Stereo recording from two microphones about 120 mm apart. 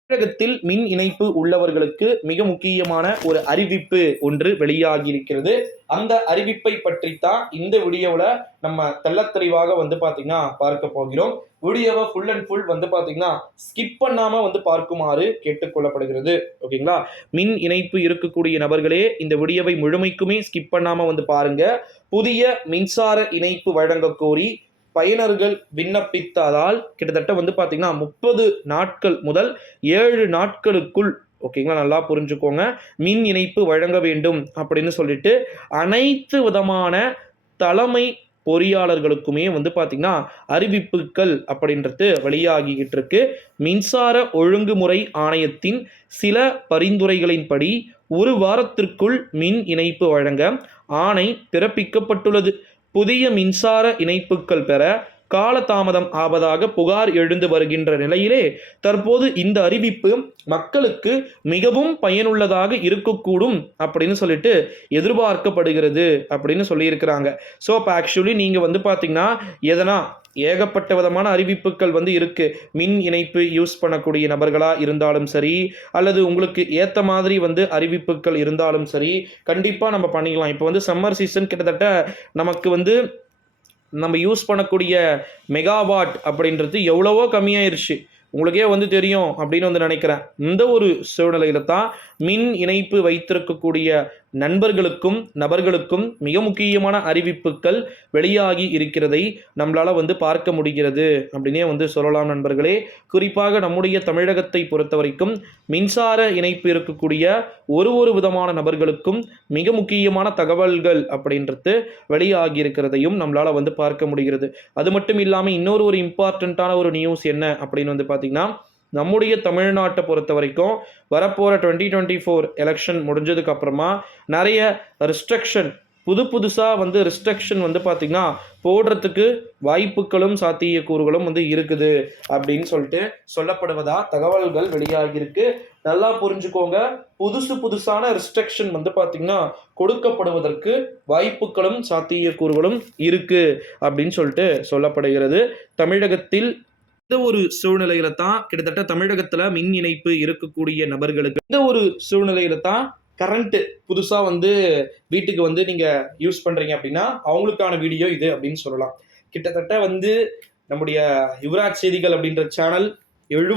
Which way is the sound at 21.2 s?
30° right (ahead or behind).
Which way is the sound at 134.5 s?
40° right (ahead or behind).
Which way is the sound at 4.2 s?
10° right (ahead or behind).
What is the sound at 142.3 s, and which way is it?
Speech, 15° right (ahead or behind).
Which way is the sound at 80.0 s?
15° right (ahead or behind).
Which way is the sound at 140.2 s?
50° right (ahead or behind).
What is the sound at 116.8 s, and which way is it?
A man's voice, 15° right (ahead or behind).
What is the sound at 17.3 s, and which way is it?
Speech, 15° right (ahead or behind).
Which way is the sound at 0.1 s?
20° right (ahead or behind).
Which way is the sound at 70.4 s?
20° right (ahead or behind).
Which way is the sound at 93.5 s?
15° right (ahead or behind).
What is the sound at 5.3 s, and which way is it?
Speech, 55° right (ahead or behind).